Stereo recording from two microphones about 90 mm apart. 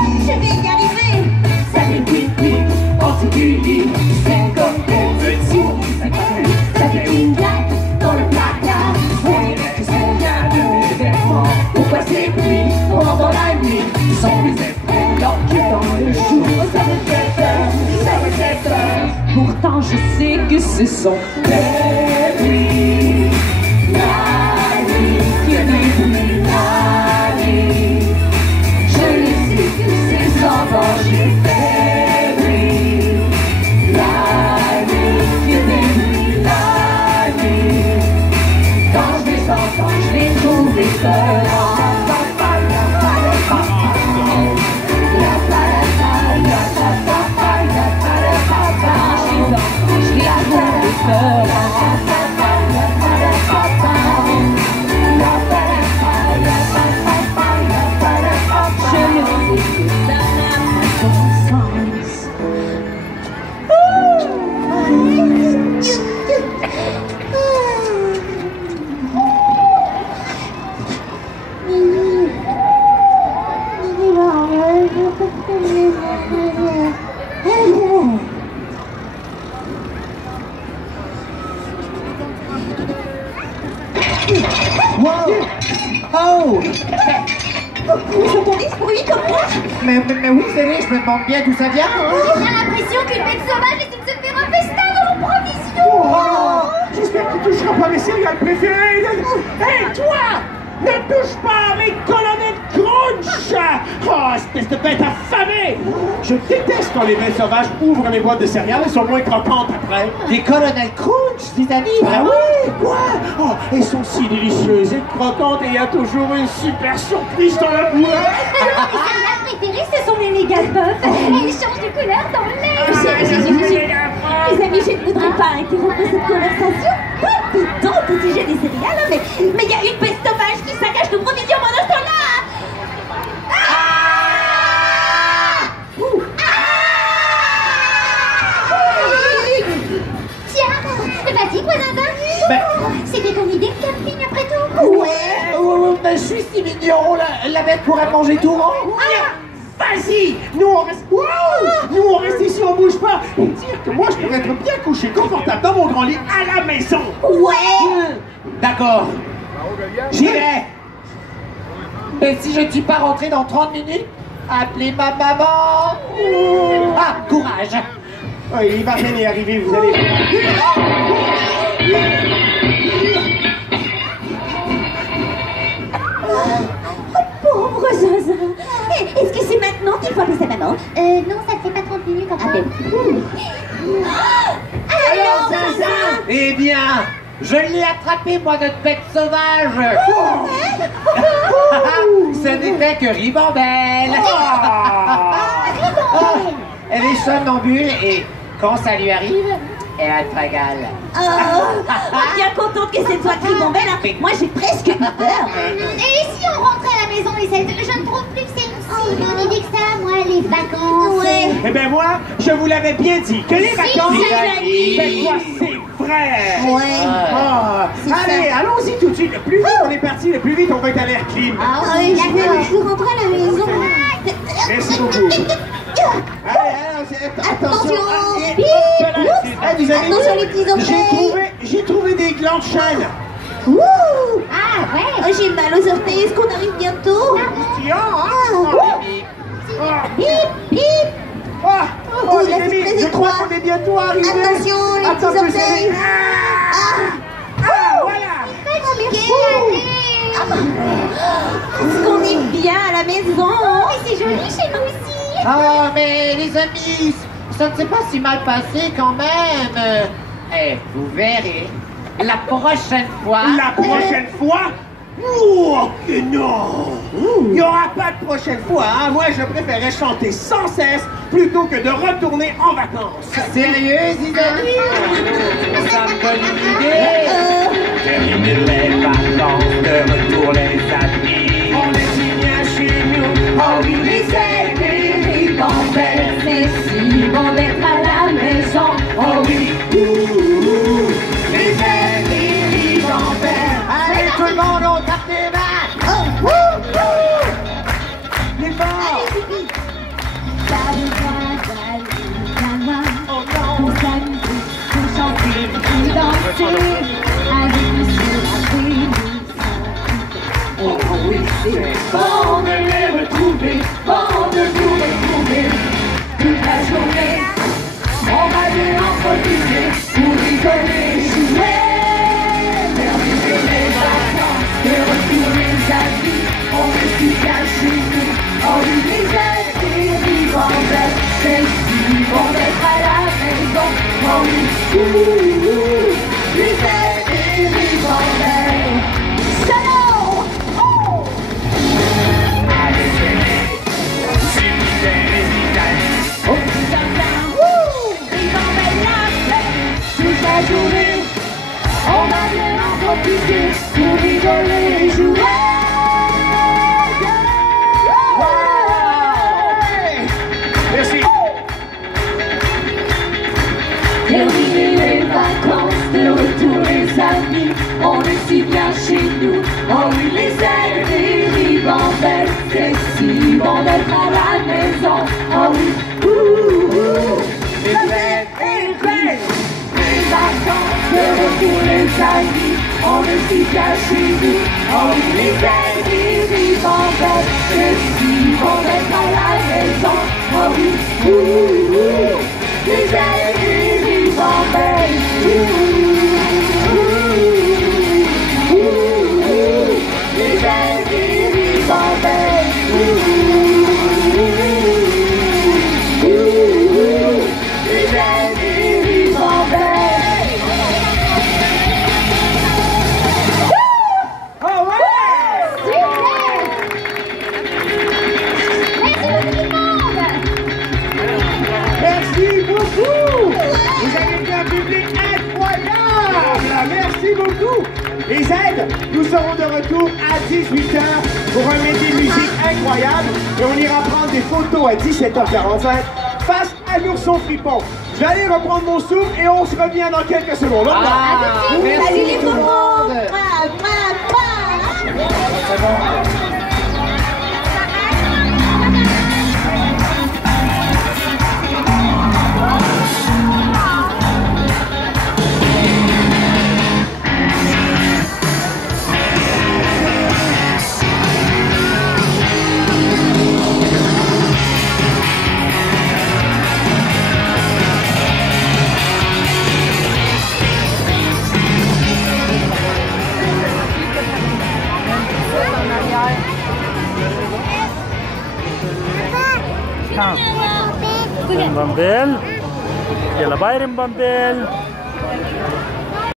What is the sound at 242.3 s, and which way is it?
A man's voice, 45° right (ahead or behind).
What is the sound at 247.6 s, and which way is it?
Children playing, 45° right (ahead or behind).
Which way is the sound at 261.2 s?
50° right (ahead or behind).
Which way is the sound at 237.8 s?
45° right (ahead or behind).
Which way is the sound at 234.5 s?
55° right (ahead or behind).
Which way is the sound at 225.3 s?
45° right (ahead or behind).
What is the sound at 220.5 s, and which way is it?
Speech, 35° right (ahead or behind).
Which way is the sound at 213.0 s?
60° right (ahead or behind).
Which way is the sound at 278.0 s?
45° right (ahead or behind).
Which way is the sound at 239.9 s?
50° right (ahead or behind).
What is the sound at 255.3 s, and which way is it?
Speech, 50° right (ahead or behind).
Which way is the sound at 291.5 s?
35° right (ahead or behind).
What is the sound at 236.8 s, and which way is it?
Speech, 60° right (ahead or behind).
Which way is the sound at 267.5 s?
40° right (ahead or behind).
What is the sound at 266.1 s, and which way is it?
Speech, 40° right (ahead or behind).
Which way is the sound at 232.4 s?
60° right (ahead or behind).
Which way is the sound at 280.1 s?
45° right (ahead or behind).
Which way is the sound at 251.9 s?
45° right (ahead or behind).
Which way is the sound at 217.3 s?
45° right (ahead or behind).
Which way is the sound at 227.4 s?
55° right (ahead or behind).